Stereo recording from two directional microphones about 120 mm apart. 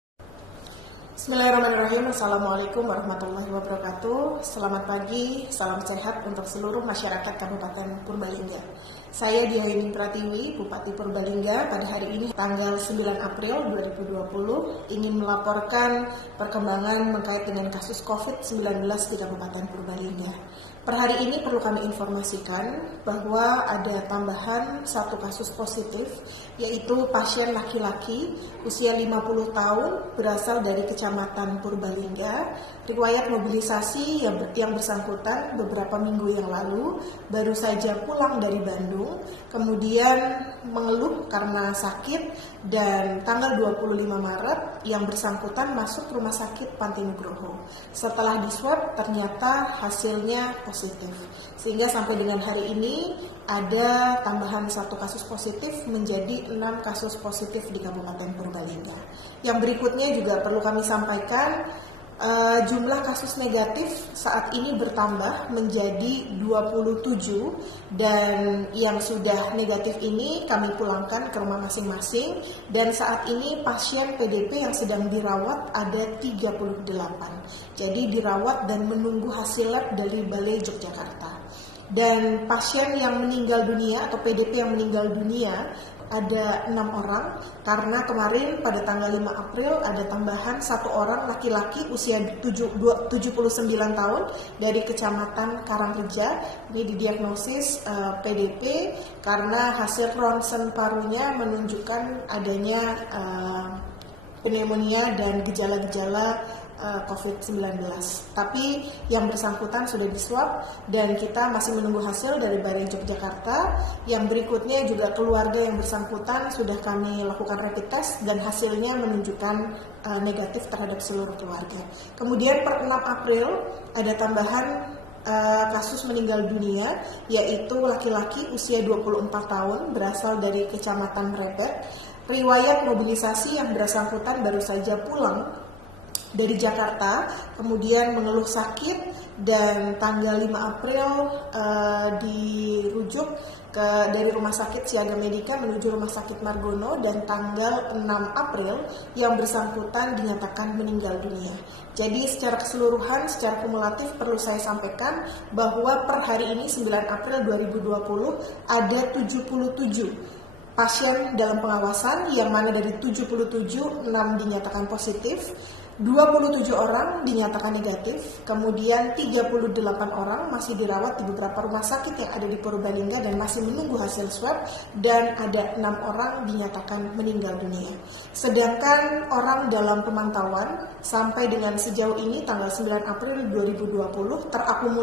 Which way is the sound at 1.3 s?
35° right (ahead or behind).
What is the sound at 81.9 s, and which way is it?
A woman's voice, 30° right (ahead or behind).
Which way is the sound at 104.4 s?
35° right (ahead or behind).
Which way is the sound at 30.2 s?
35° right (ahead or behind).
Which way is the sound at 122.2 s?
35° right (ahead or behind).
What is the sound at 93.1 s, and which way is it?
A woman's voice, 30° right (ahead or behind).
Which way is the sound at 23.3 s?
35° right (ahead or behind).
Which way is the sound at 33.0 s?
35° right (ahead or behind).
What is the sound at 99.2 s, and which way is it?
A woman's voice, 35° right (ahead or behind).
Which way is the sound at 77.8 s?
35° right (ahead or behind).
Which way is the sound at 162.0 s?
35° right (ahead or behind).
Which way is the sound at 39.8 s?
30° right (ahead or behind).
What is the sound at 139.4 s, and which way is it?
A woman's voice, 35° right (ahead or behind).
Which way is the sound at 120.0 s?
35° right (ahead or behind).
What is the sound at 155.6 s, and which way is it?
A woman's voice, 35° right (ahead or behind).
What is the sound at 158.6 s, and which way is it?
A woman's voice, 35° right (ahead or behind).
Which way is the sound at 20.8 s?
35° right (ahead or behind).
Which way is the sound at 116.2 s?
35° right (ahead or behind).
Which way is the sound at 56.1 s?
35° right (ahead or behind).